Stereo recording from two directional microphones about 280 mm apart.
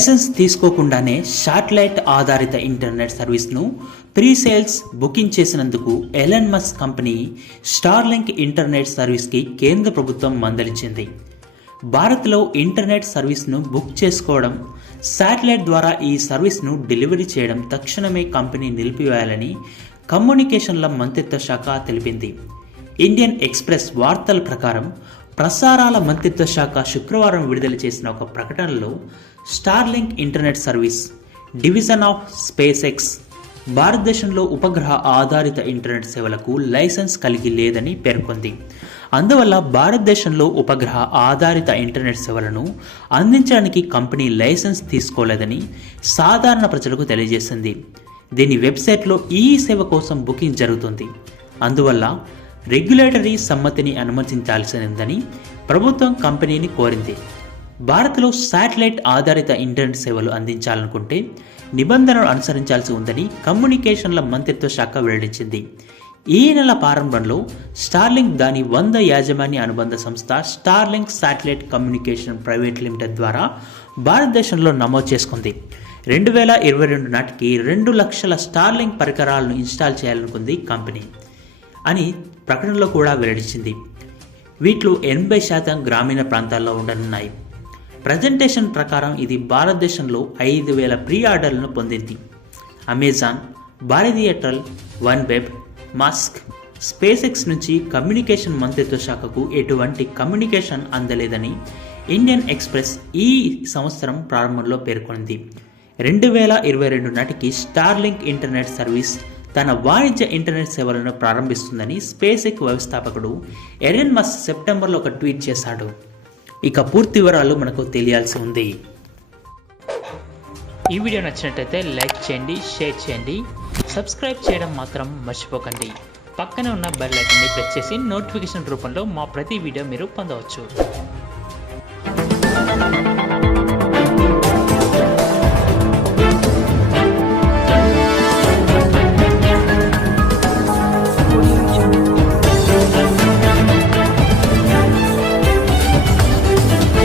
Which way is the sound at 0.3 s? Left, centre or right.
Left.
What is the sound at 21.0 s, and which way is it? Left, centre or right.
A man's voice, left.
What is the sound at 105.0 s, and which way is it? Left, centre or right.
Speech, left.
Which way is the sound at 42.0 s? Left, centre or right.
Left.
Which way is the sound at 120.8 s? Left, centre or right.
Centre.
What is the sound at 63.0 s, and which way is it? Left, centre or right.
Speech, left.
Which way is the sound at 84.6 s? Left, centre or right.
Left.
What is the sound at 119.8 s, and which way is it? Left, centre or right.
Music, centre.